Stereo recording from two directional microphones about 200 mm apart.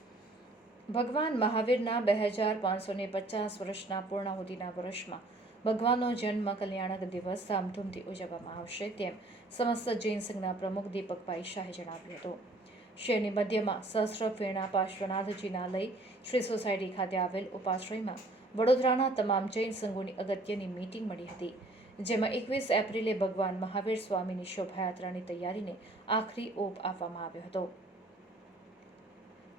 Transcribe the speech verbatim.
ભગવાન મહાવીરના બે હજાર પાંચસો ને પચાસ વર્ષના પૂર્ણાહુતિના વર્ષમાં ભગવાનનો જન્મ કલ્યાણક દિવસ ધામધૂમથી ઉજવવામાં આવશે તેમ સમસ્ત જૈન સંઘના પ્રમુખ દીપકભાઈ શાહે જણાવ્યું હતું. શહેરની મધ્યમાં સહસ્ત્ર ફેરણા પાર્શ્વનાથજીના લઈ શ્રી સોસાયટી ખાતે આવેલ ઉપાશ્રયમાં વડોદરાના તમામ જૈન સંઘોની અગત્યની મીટિંગ મળી હતી, જેમાં એકવીસ એપ્રિલે ભગવાન મહાવીર સ્વામીની શોભાયાત્રાની તૈયારીને આખરી ઓપ આપવામાં આવ્યો હતો.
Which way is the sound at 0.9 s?
25° left (ahead or behind).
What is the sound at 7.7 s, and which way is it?
A woman's voice, 60° left (ahead or behind).